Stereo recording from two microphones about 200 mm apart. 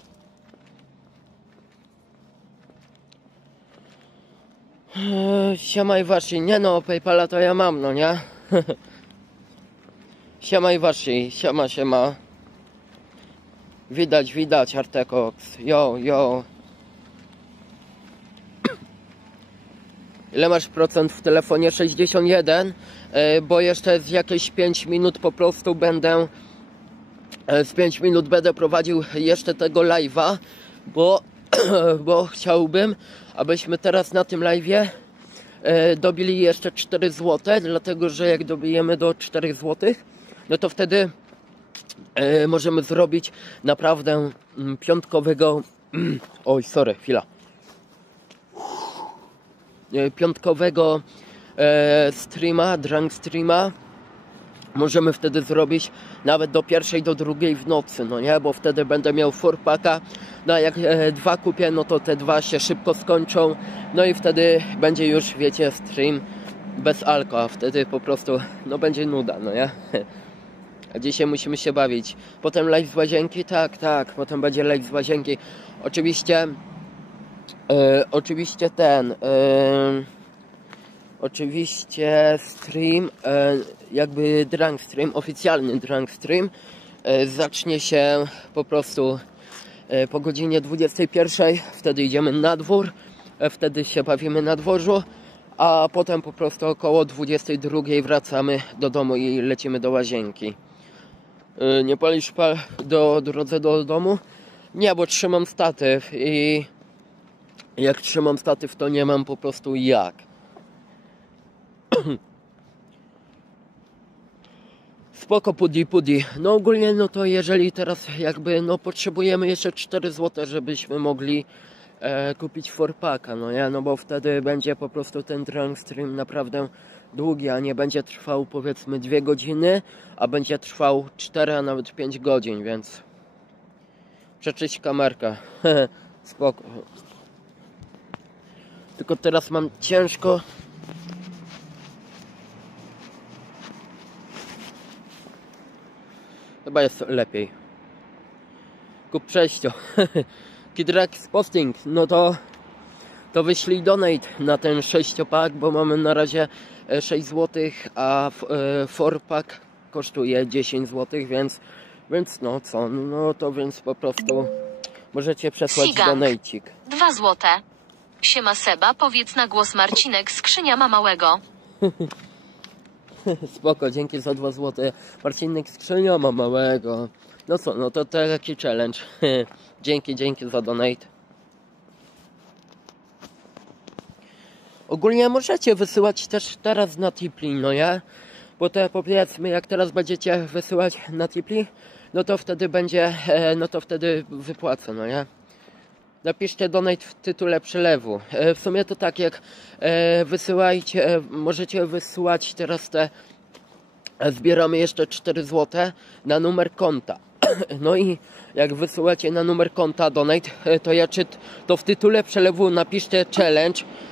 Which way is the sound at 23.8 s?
5° left (ahead or behind).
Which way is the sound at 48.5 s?
15° left (ahead or behind).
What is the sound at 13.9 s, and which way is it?
Speech, 5° left (ahead or behind).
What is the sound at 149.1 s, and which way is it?
Speech, 5° left (ahead or behind).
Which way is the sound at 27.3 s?
5° left (ahead or behind).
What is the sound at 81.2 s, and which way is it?
Speech, 10° left (ahead or behind).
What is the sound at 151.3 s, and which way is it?
Speech, 20° left (ahead or behind).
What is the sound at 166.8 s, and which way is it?
A woman's voice, 50° right (ahead or behind).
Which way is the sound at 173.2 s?
25° left (ahead or behind).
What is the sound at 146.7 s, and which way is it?
Speech, 5° left (ahead or behind).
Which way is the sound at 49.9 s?
5° left (ahead or behind).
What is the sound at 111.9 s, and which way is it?
Cough, 5° left (ahead or behind).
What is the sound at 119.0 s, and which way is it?
Speech, centre (ahead or behind).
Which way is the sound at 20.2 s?
Centre (ahead or behind).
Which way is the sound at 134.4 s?
5° left (ahead or behind).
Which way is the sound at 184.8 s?
Centre (ahead or behind).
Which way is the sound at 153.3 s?
5° left (ahead or behind).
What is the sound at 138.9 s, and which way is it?
Speech, 10° left (ahead or behind).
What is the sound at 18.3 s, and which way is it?
Throat clearing, 5° left (ahead or behind).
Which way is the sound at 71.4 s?
Centre (ahead or behind).